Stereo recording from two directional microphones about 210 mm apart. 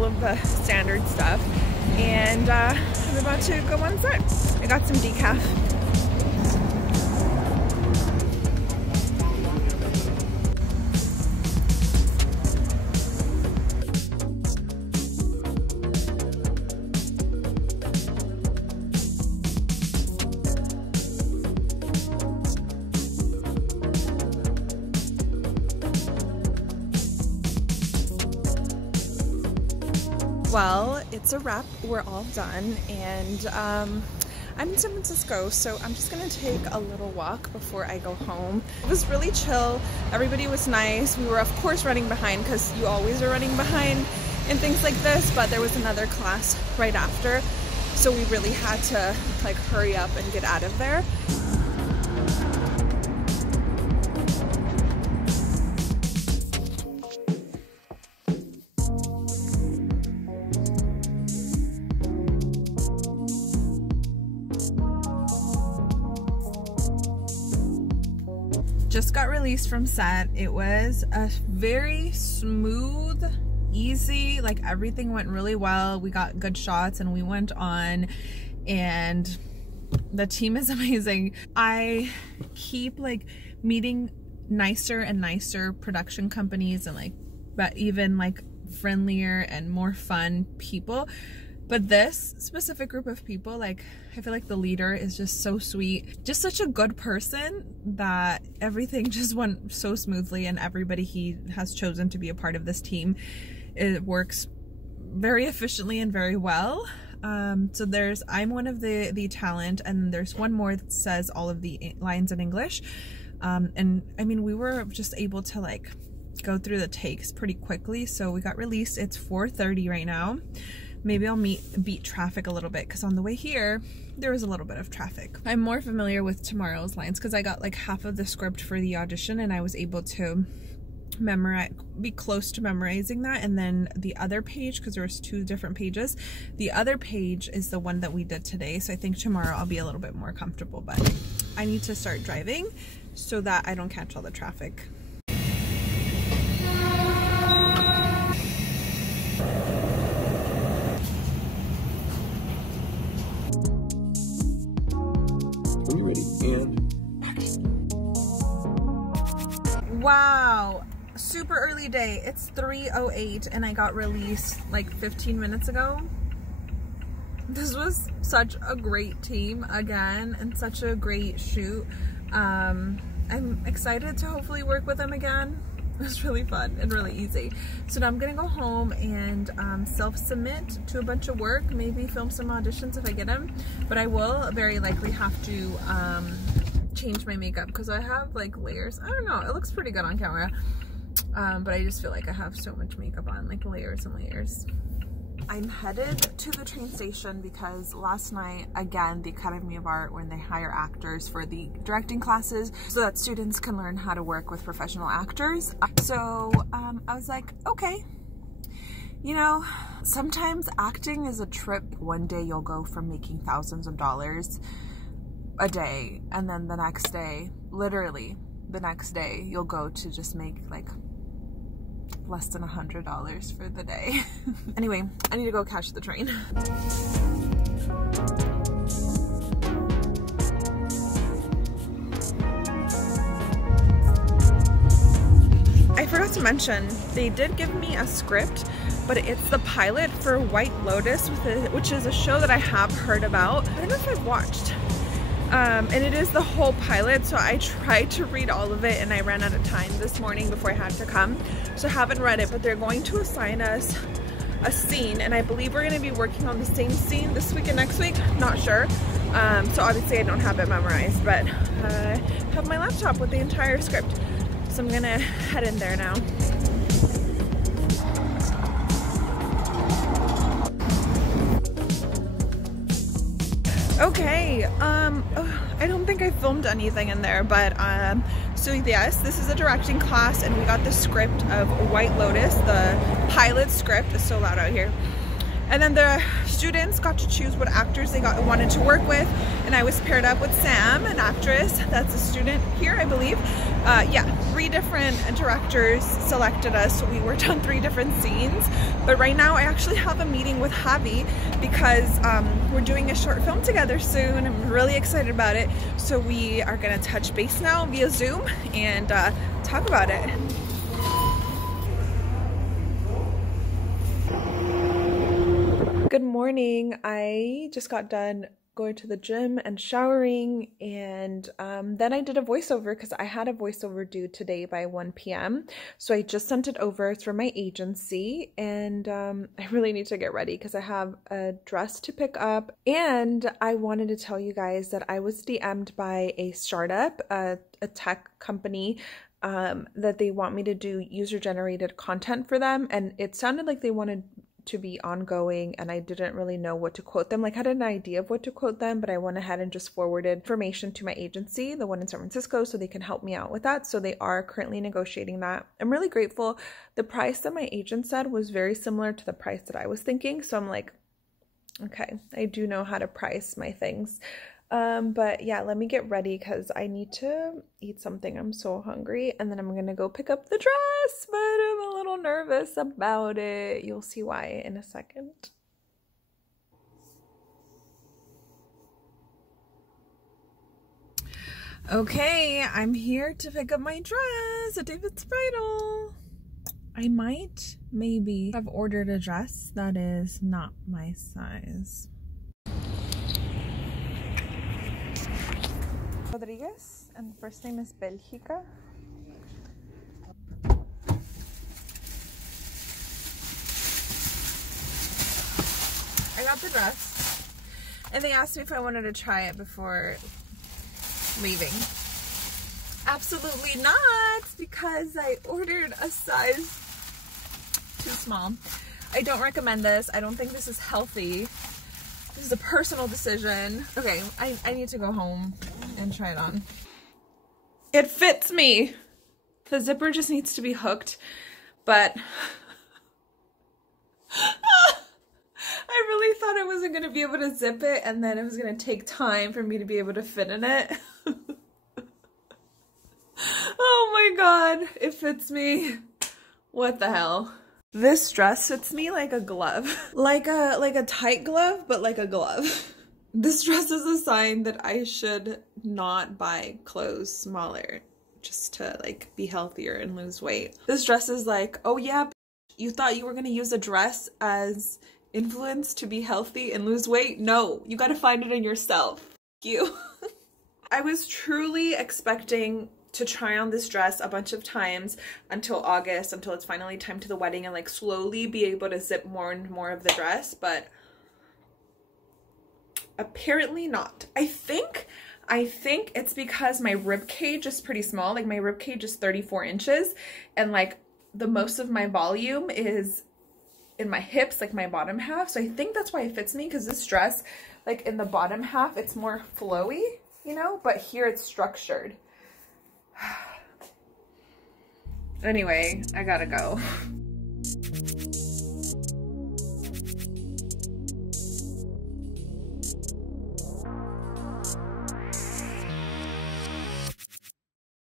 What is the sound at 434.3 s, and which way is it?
Gasp, 30° right (ahead or behind).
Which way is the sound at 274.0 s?
Centre (ahead or behind).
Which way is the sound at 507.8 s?
Centre (ahead or behind).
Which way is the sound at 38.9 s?
Centre (ahead or behind).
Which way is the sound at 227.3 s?
Centre (ahead or behind).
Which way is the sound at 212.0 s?
20° right (ahead or behind).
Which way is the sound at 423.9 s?
20° right (ahead or behind).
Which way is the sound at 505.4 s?
Centre (ahead or behind).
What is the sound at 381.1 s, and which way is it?
A woman's voice, centre (ahead or behind).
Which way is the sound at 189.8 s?
15° right (ahead or behind).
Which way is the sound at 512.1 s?
30° right (ahead or behind).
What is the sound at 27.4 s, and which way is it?
Music, centre (ahead or behind).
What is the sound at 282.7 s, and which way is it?
Speech, 5° left (ahead or behind).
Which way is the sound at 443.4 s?
25° right (ahead or behind).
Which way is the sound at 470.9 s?
5° right (ahead or behind).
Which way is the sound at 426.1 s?
15° right (ahead or behind).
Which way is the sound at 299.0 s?
5° left (ahead or behind).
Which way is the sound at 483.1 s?
Centre (ahead or behind).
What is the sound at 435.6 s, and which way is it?
A woman's voice, 15° right (ahead or behind).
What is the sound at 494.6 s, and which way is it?
Speech, 5° right (ahead or behind).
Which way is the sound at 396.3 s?
Centre (ahead or behind).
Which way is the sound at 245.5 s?
Centre (ahead or behind).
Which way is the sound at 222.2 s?
15° right (ahead or behind).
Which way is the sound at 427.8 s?
5° right (ahead or behind).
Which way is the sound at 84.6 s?
Centre (ahead or behind).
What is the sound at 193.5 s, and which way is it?
Speech, 15° right (ahead or behind).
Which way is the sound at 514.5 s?
10° right (ahead or behind).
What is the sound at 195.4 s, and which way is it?
Speech, 15° right (ahead or behind).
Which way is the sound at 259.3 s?
Centre (ahead or behind).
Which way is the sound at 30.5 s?
Centre (ahead or behind).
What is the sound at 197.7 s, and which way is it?
Speech, 15° right (ahead or behind).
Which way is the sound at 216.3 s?
15° right (ahead or behind).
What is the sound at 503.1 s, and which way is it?
Gasp, 5° right (ahead or behind).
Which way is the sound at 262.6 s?
Centre (ahead or behind).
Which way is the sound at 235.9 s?
Centre (ahead or behind).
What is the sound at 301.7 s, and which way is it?
Speech, centre (ahead or behind).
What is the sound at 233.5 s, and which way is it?
Music, centre (ahead or behind).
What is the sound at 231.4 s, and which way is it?
Music, centre (ahead or behind).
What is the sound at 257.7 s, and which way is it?
Speech, centre (ahead or behind).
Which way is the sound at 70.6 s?
Centre (ahead or behind).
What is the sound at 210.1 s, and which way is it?
Speech, 15° right (ahead or behind).